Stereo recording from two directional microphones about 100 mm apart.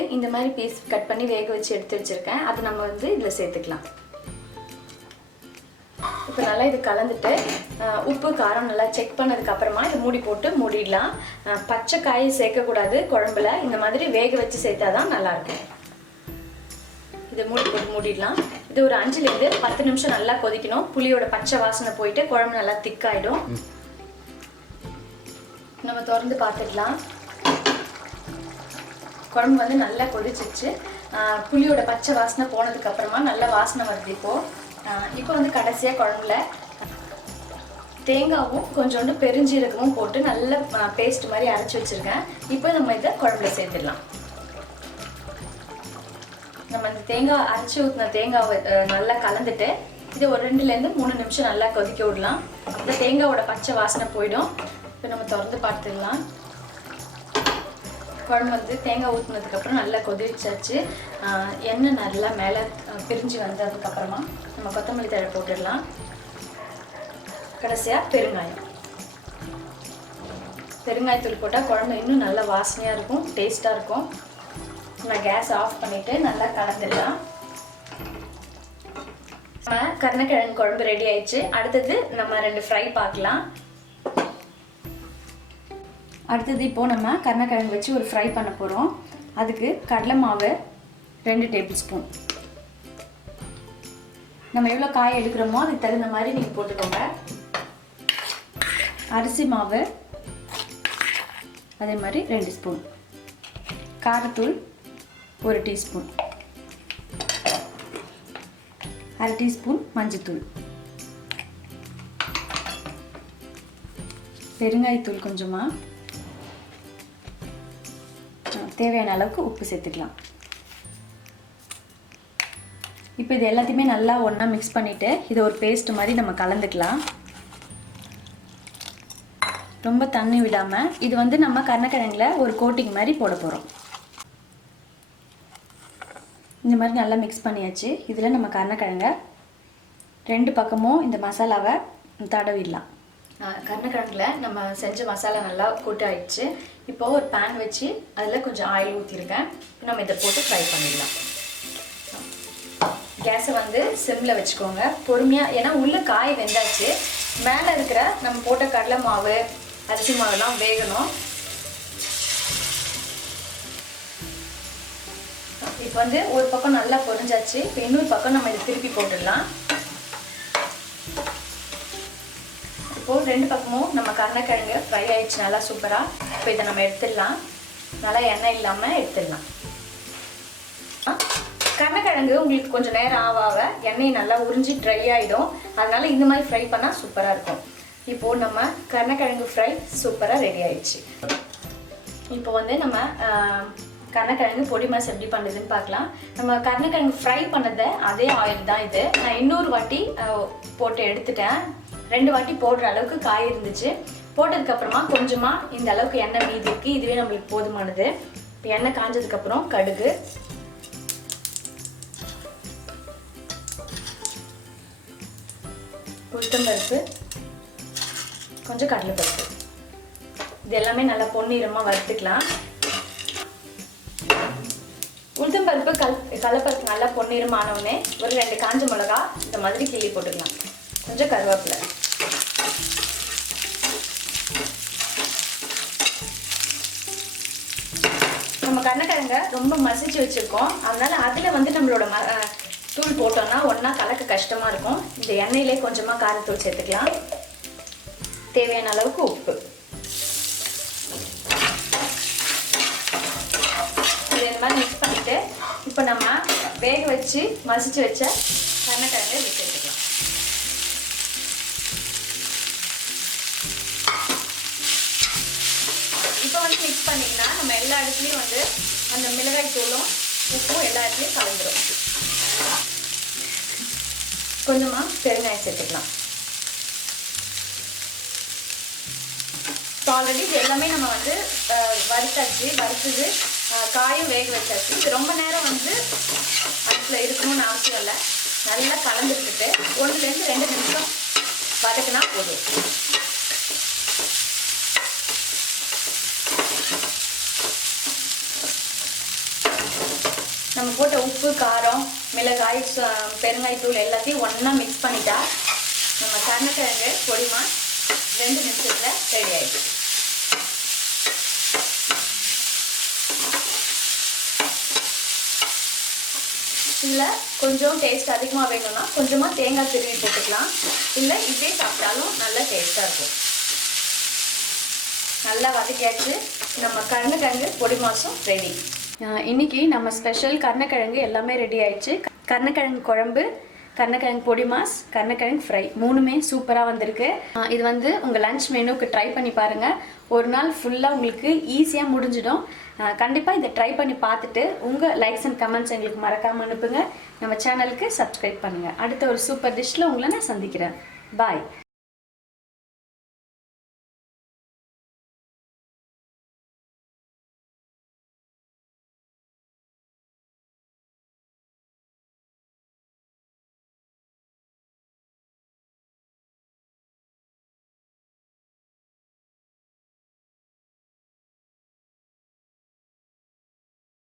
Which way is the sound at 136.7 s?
40° left (ahead or behind).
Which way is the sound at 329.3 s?
40° left (ahead or behind).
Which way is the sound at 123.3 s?
35° left (ahead or behind).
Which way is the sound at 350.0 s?
50° left (ahead or behind).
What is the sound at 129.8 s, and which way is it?
A woman's voice, 35° left (ahead or behind).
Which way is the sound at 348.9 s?
40° left (ahead or behind).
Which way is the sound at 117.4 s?
Centre (ahead or behind).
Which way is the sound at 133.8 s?
Centre (ahead or behind).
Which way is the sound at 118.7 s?
35° left (ahead or behind).